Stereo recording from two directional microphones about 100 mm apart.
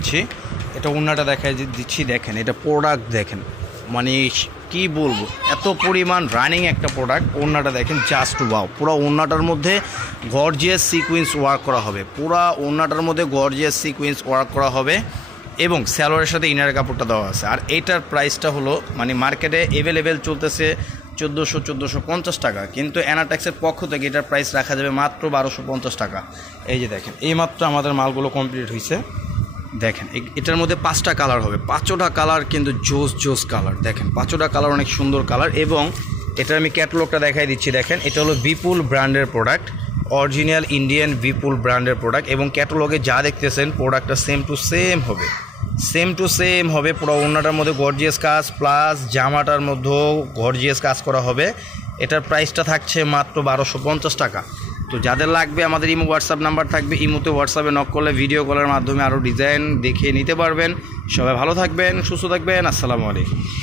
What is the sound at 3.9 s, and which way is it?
Speech, 15° right (ahead or behind).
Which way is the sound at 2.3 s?
30° right (ahead or behind).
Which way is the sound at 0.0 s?
5° right (ahead or behind).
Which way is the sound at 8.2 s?
30° right (ahead or behind).